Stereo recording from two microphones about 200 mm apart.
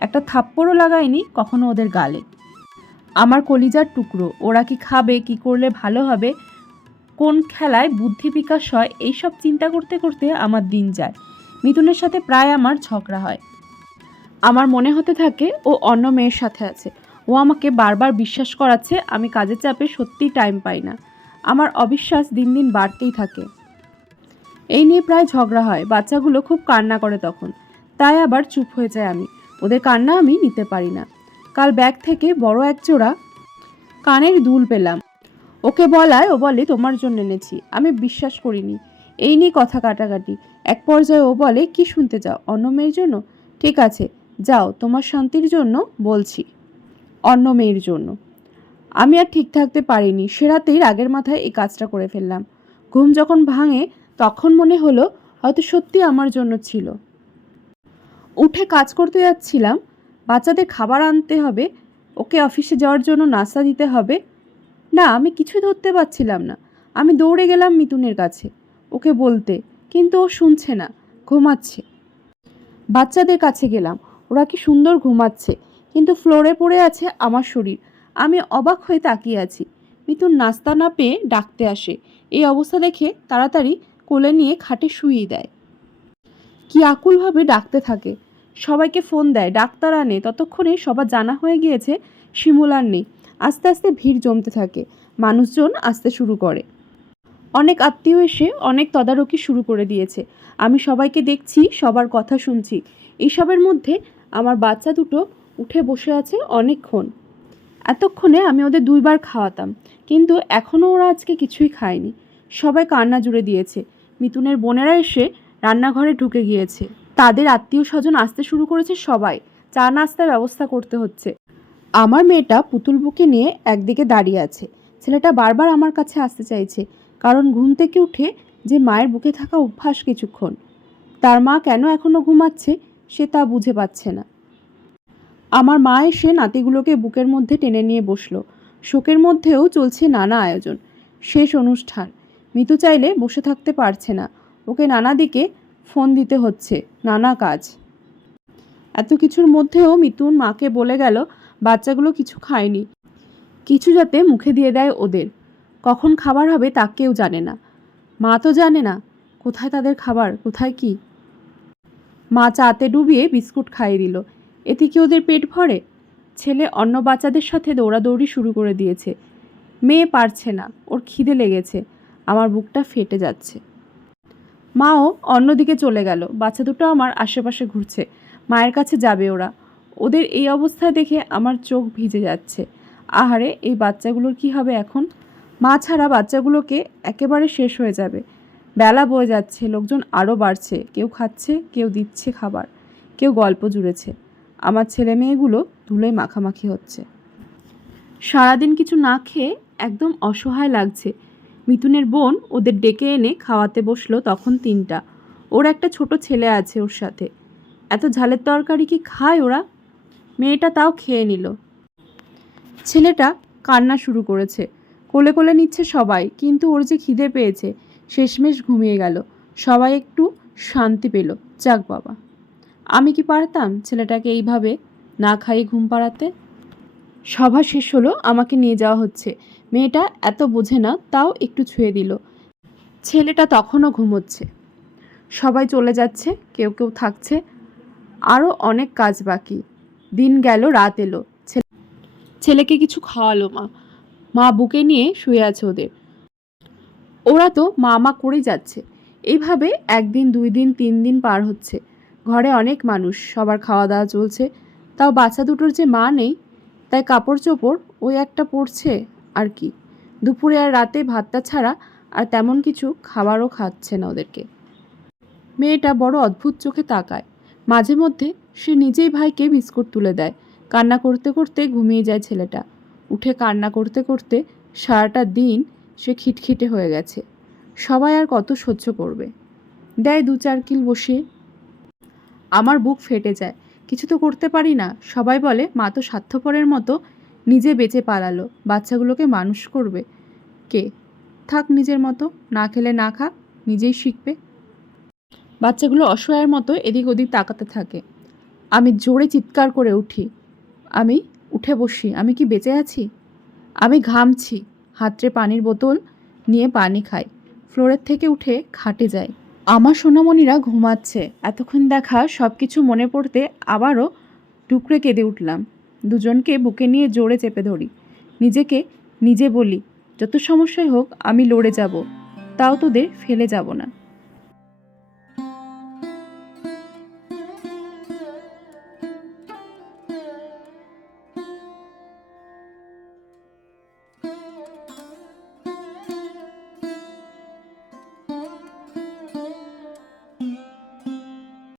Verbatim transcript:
একটা থাপ্পড়ও লাগায়নি কখনো ওদের গালে। আমার কলিজার টুকরো, ওরা কি খাবে, কি করলে ভালো হবে, কোন খেলায় বুদ্ধি বিকাশ হয়, এইসব চিন্তা করতে করতে আমার দিন যায়। মিথুনের সাথে প্রায় আমার ঝগড়া হয়। আমার মনে হতে থাকে ও অন্য মেয়ের সাথে আছে। ও আমাকে বারবার বিশ্বাস করাচ্ছে, আমি কাজের চাপে সত্যিই টাইম পাই না। আমার অবিশ্বাস দিন দিন বাড়তেই থাকে। এই নিয়ে প্রায় ঝগড়া হয়। বাচ্চাগুলো খুব কান্না করে তখন, তাই আবার চুপ হয়ে যায় আমি। ওদের কান্না আমি নিতে পারি না। কাল ব্যাগ থেকে বড় এক জোড়া কানের দুল পেলাম। ওকে বলায় ও বলে তোমার জন্য এনেছি। আমি বিশ্বাস করিনি। এই নিয়ে কথা কাটাকাটি। এক পর্যায়ে ও বলে কি শুনতে চাও, অন্য মেয়ের জন্য? ঠিক আছে যাও, তোমার শান্তির জন্য বলছি, অন্য মেয়ের জন্য। আমি আর ঠিক থাকতে পারিনি। সে রাতেই রাগের মাথায় এই কাজটা করে ফেললাম। ঘুম যখন ভাঙে তখন মনে হলো হয়তো সত্যি আমার জন্য ছিল। উঠে কাজ করতে যাচ্ছিলাম। বাচ্চাদের খাবার আনতে হবে, ওকে অফিসে যাওয়ার জন্য নাস্তা দিতে হবে। না, আমি কিছুই ধরতে পারছিলাম না। আমি দৌড়ে গেলাম মিথুনের কাছে ওকে বলতে, কিন্তু ও শুনছে না, ঘুমাচ্ছে। বাচ্চাদের কাছে গেলাম, ওরা কি সুন্দর ঘুমাচ্ছে, কিন্তু ফ্লোরে পড়ে আছে আমার শরীর। আমি অবাক হয়ে তাকিয়ে আছি। মিথুন নাস্তা না পেয়ে ডাকতে আসে। এই অবস্থা দেখে তাড়াতাড়ি কোলে নিয়ে খাটে শুইয়ে দেয়। কি আকুলভাবে ডাকতে থাকে। সবাইকে ফোন দেয়, ডাক্তার আনে। ততক্ষণে সবার জানা হয়ে গিয়েছে শিমুলার নেই। আস্তে আস্তে ভিড় জমতে থাকে, মানুষজন আসতে শুরু করে। অনেক আত্মীয় এসে অনেক তদারকি শুরু করে দিয়েছে। আমি সবাইকে দেখছি, সবার কথা শুনছি। এইসবের মধ্যে আমার বাচ্চা দুটো উঠে বসে আছে অনেকক্ষণ। এতক্ষণে আমি ওদের দুইবার খাওয়াতাম, কিন্তু এখনও ওরা আজকে কিছুই খায়নি। সবাই কান্না জুড়ে দিয়েছে। মিথুনের বোনেরা এসে রান্নাঘরে ঢুকে গিয়েছে। তাদের আত্মীয় স্বজন আসতে শুরু করেছে। সবাই চা নাস্তার ব্যবস্থা করতে হচ্ছে। আমার মেয়েটা পুতুল বুকে নিয়ে একদিকে দাঁড়িয়ে আছে। ছেলেটা বারবার আমার কাছে আসতে চাইছে, কারণ ঘুম থেকে উঠে যে মায়ের বুকে থাকা অভ্যাস কিছুক্ষণ। তার মা কেন এখনও ঘুমাচ্ছে সে তা বুঝে পাচ্ছে না। আমার মা এসে নাতিগুলোকে বুকের মধ্যে টেনে নিয়ে বসলো। শোকের মধ্যেও চলছে নানা আয়োজন। শেষ অনুষ্ঠান। মিতু চাইলে বসে থাকতে পারছে না, ওকে নানা দিকে ফোন দিতে হচ্ছে, নানা কাজ। এত কিছুর মধ্যেও মিতুন মাকে বলে গেল বাচ্চাগুলো কিছু খায়নি, কিছু যাতে মুখে দিয়ে দেয় ওদের। কখন খাবার হবে তা কেউ জানে না। মা তো জানে না কোথায় তাদের খাবার, কোথায় কি। মা চাতে ডুবিয়ে বিস্কুট খাইয়ে দিল। এতে কি ওদের পেট ভরে? ছেলে অন্য বাচ্চাদের সাথে দৌড়াদৌড়ি শুরু করে দিয়েছে। মেয়ে পারছে না, ওর খিদে লেগেছে। আমার বুকটা ফেটে যাচ্ছে। মাও অন্যদিকে চলে গেল। বাচ্চা দুটো আমার আশেপাশে ঘুরছে, মায়ের কাছে যাবে ওরা। ওদের এই অবস্থা দেখে আমার চোখ ভিজে যাচ্ছে। আহারে, এই বাচ্চাগুলোর কি হবে এখন? মা ছাড়া বাচ্চাগুলোকে একেবারে শেষ হয়ে যাবে। বেলা বয়ে যাচ্ছে, লোকজন আরও বাড়ছে, কেউ খাচ্ছে, কেউ দিচ্ছে খাবার, কেউ গল্প জুড়েছে। আমার ছেলে মেয়েগুলো ধুলোয় মাখামাখি হচ্ছে। সারাদিন কিছু না খেয়ে একদম অসহায় লাগছে। মিথুনের বোন ওদের ডেকে এনে খাওয়াতে বসলো তখন তিনটা। ওর একটা ছোট ছেলে আছে ওর সাথে। এত ঝালের তরকারি কি খায় ওরা? মেয়েটা তাও খেয়ে নিল। ছেলেটা কান্না শুরু করেছে, কোলে কোলে নিচ্ছে সবাই, কিন্তু ওর যে খিদে পেয়েছে শেষমেশ ঘুমিয়ে গেল। সবাই একটু শান্তি পেল। যাক বাবা, আমি কি পারতাম ছেলেটাকে এইভাবে না খাইয়ে ঘুম পাড়াতে? সভা শেষ হলো, আমাকে নিয়ে যাওয়া হচ্ছে। মেয়েটা এত বোঝে না, তাও একটু ছুঁয়ে দিল। ছেলেটা তখনও ঘুমোচ্ছে। সবাই চলে যাচ্ছে, কেউ কেউ থাকছে। আরও অনেক কাজ বাকি। দিন গেল, রাত এলো। ছেলেকে কিছু খাওয়ালো মা। মা বুকে নিয়ে শুয়ে আছে ওদের। ওরা তো মা মা করেই যাচ্ছে। এইভাবে একদিন, দুই দিন, তিন দিন পার হচ্ছে। ঘরে অনেক মানুষ, সবার খাওয়া দাওয়া চলছে। তাও বাচ্চা দুটোর যে মা নেই, তাই কাপড় চোপড় ওই একটা পরছে আর কি। দুপুরে আর রাতে ভাতটা ছাড়া আর তেমন কিছু খাবারও খাচ্ছে না ওদেরকে। মেয়েটা বড় অদ্ভুত চোখে তাকায়। মাঝে মধ্যে সে নিজেই ভাইকে বিস্কুট তুলে দেয়। কান্না করতে করতে ঘুমিয়ে যায় ছেলেটা। উঠে কান্না করতে করতে সারাটা দিন সে খিটখিটে হয়ে গেছে। সবাই আর কত সহ্য করবে? দেয় দু চার কিল বসিয়ে। আমার বুক ফেটে যায়, কিছু তো করতে পারি না। সবাই বলে মা তো স্বার্থপরের মতো নিজে বেঁচে পালালো, বাচ্চাগুলোকে মানুষ করবে কে? থাক নিজের মতো, না খেলে না খাক, নিজেই শিখবে। বাচ্চাগুলো অসহায়ের মতো এদিক ওদিক তাকাতে থাকে। আমি জোরে চিৎকার করে উঠি। আমি উঠে বসি। আমি কি বেঁচে আছি? আমি ঘামছি। হাতরে পানির বোতল নিয়ে পানি খাই। ফ্লোরের থেকে উঠে খাটে যাই। আমার সোনামণিরা ঘুমাচ্ছে। এতক্ষণ দেখা সব কিছু মনে পড়তে আবারও টুকরে কেঁদে উঠলাম। দুজনকে বুকে নিয়ে জোরে চেপে ধরি। নিজেকে নিজে বলি, যত সমস্যাই হোক আমি লড়ে যাব, তাও তোদের ফেলে যাব না।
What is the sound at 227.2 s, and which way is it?
A woman's voice, 5° left (ahead or behind).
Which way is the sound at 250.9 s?
10° left (ahead or behind).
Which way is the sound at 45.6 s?
10° left (ahead or behind).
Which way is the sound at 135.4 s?
20° left (ahead or behind).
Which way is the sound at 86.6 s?
20° left (ahead or behind).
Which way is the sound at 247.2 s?
25° left (ahead or behind).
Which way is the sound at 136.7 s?
15° left (ahead or behind).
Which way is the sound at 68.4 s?
10° left (ahead or behind).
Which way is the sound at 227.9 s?
10° left (ahead or behind).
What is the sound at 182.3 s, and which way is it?
Speech, 10° left (ahead or behind).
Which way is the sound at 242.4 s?
35° left (ahead or behind).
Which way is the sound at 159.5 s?
15° left (ahead or behind).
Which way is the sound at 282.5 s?
20° left (ahead or behind).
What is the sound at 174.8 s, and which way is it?
A woman's voice, 15° left (ahead or behind).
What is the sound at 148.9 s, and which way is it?
Speech, 15° left (ahead or behind).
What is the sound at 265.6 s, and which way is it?
A woman's voice, 20° left (ahead or behind).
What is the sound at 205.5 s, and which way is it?
A woman's voice, 15° left (ahead or behind).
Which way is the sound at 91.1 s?
10° left (ahead or behind).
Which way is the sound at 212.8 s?
15° left (ahead or behind).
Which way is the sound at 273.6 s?
20° left (ahead or behind).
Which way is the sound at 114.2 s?
10° left (ahead or behind).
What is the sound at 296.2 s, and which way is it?
A woman's voice, 20° left (ahead or behind).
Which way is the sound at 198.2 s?
10° left (ahead or behind).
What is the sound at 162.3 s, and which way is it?
A woman's voice, 15° left (ahead or behind).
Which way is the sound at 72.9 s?
20° left (ahead or behind).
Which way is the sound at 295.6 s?
25° left (ahead or behind).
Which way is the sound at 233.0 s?
35° left (ahead or behind).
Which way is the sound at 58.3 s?
20° left (ahead or behind).